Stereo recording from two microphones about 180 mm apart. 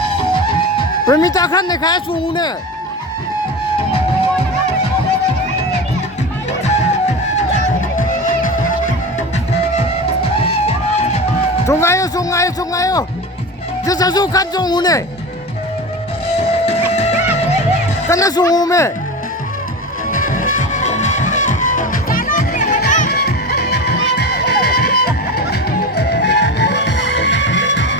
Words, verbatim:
Permita kan nak kaya sungu ne. Sungayo, sungayo, sungayo. Jasa kan sungu ne. Kana sungu me.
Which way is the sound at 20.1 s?
50° left (ahead or behind).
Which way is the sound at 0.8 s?
20° left (ahead or behind).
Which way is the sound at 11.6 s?
15° left (ahead or behind).